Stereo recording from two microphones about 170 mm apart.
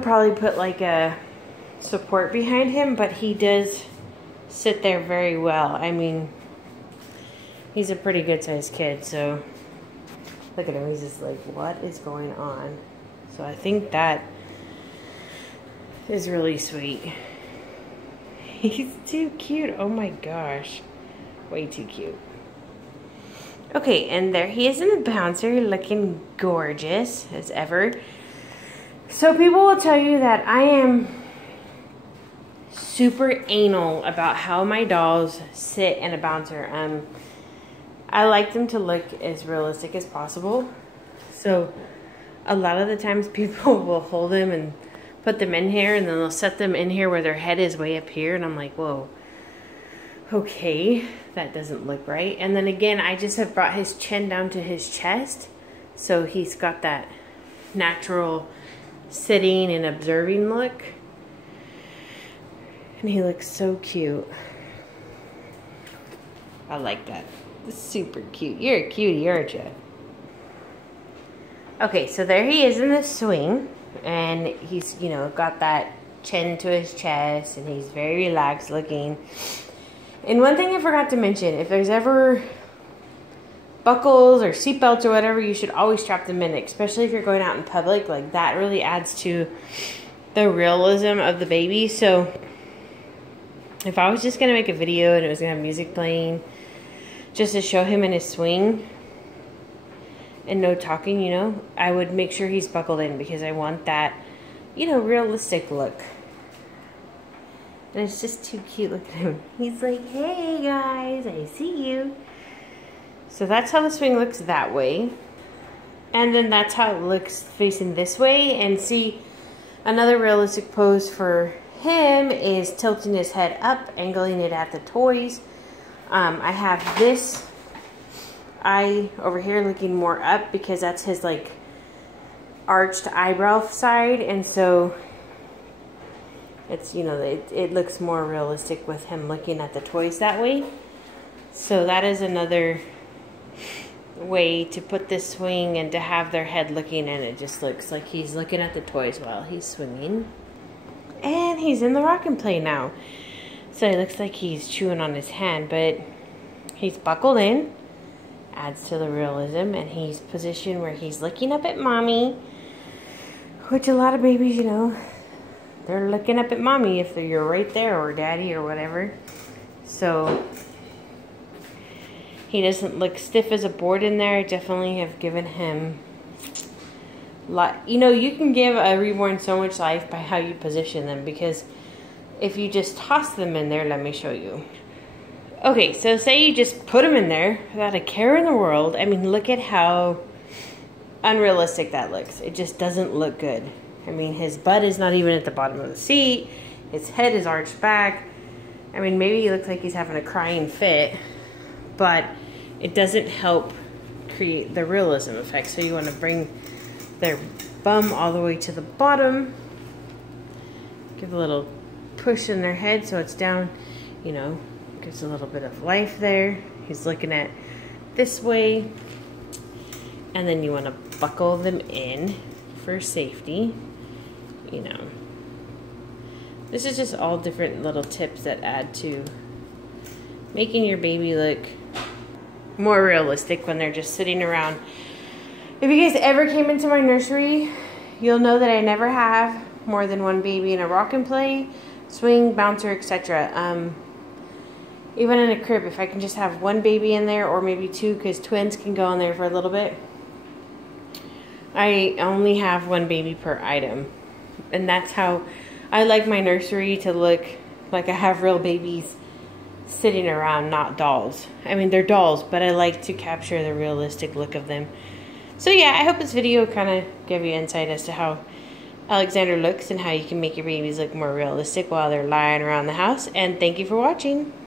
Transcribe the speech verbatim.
Probably put like a support behind him, but he does sit there very well. I mean, he's a pretty good sized kid, so look at him. He's just like, what is going on? So I think that is really sweet. He's too cute. Oh my gosh. Way too cute. Okay, and there he is in the bouncer, looking gorgeous as ever. So people will tell you that I am super anal about how my dolls sit in a bouncer. Um, I like them to look as realistic as possible. So a lot of the times people will hold them and put them in here, and then they'll set them in here where their head is way up here, and I'm like, whoa, okay, that doesn't look right. And then again, I just have brought his chin down to his chest, so he's got that natural sitting and observing look, and he looks so cute. I like that. It's super cute. You're a cutie, aren't you? Okay, so there he is in the swing, and he's, you know, got that chin to his chest, and he's very relaxed looking. And one thing I forgot to mention, if there's ever buckles or seatbelts or whatever, you should always strap them in, especially if you're going out in public. Like, that really adds to the realism of the baby. So if I was just going to make a video and it was going to have music playing just to show him in his swing and no talking, you know, I would make sure he's buckled in, because I want that, you know, realistic look. And it's just too cute. Look at him. He's like, hey guys, I see you. So that's how the swing looks that way. And then that's how it looks facing this way. And see, another realistic pose for him is tilting his head up, angling it at the toys. Um, I have this eye over here looking more up, because that's his like arched eyebrow side. And so it's, you know, it, it looks more realistic with him looking at the toys that way. So that is another way to put this swing and to have their head looking, and it just looks like he's looking at the toys while he's swinging. And he's in the rock and play now. So it looks like he's chewing on his hand, but he's buckled in. Adds to the realism, and he's positioned where he's looking up at mommy, which a lot of babies, you know, they're looking up at mommy if you're right there, or daddy, or whatever. So he doesn't look stiff as a board in there. I definitely have given him a lot. You know, you can give a reborn so much life by how you position them, because if you just toss them in there, let me show you. Okay, so say you just put them in there without a care in the world. I mean, look at how unrealistic that looks. It just doesn't look good. I mean, his butt is not even at the bottom of the seat. His head is arched back. I mean, maybe he looks like he's having a crying fit, but it doesn't help create the realism effect. So you want to bring their bum all the way to the bottom. Give a little push in their head so it's down, you know, gives a little bit of life there. He's looking at this way. And then you want to buckle them in for safety. You know, this is just all different little tips that add to making your baby look more realistic when they're just sitting around. If you guys ever came into my nursery, you'll know that I never have more than one baby in a rock and play, swing, bouncer, et cetera. Um, even in a crib, if I can just have one baby in there, or maybe two, because twins can go in there for a little bit. I only have one baby per item. And that's how I like my nursery to look, like I have real babies sitting around, not dolls. I mean, they're dolls, but I like to capture the realistic look of them. So yeah, I hope this video kind of gave you insight as to how Alexander looks and how you can make your babies look more realistic while they're lying around the house. And thank you for watching.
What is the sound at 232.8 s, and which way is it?
A woman's voice, 5° left (ahead or behind).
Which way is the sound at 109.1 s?
15° left (ahead or behind).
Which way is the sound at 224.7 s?
30° left (ahead or behind).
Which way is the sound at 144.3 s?
5° right (ahead or behind).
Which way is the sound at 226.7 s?
30° left (ahead or behind).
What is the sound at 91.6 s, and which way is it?
Speech, 5° left (ahead or behind).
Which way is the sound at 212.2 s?
20° left (ahead or behind).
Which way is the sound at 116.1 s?
20° left (ahead or behind).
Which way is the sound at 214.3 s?
30° left (ahead or behind).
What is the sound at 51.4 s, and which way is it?
A woman's voice, 15° right (ahead or behind).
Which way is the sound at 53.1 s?
15° left (ahead or behind).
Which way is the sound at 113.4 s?
Centre (ahead or behind).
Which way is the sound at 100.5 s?
5° left (ahead or behind).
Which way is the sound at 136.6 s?
15° left (ahead or behind).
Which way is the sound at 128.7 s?
15° left (ahead or behind).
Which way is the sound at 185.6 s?
5° left (ahead or behind).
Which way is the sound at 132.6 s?
15° left (ahead or behind).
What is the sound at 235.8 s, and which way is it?
A woman's voice, 5° left (ahead or behind).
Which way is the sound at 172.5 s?
5° left (ahead or behind).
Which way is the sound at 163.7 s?
10° left (ahead or behind).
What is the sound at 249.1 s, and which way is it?
Speech, 15° left (ahead or behind).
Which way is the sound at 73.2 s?
5° left (ahead or behind).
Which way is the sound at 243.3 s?
Centre (ahead or behind).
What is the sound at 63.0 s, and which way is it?
A woman's voice, 15° left (ahead or behind).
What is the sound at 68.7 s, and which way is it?
Speech, centre (ahead or behind).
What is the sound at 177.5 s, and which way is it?
A woman's voice, 10° left (ahead or behind).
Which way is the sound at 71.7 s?
10° left (ahead or behind).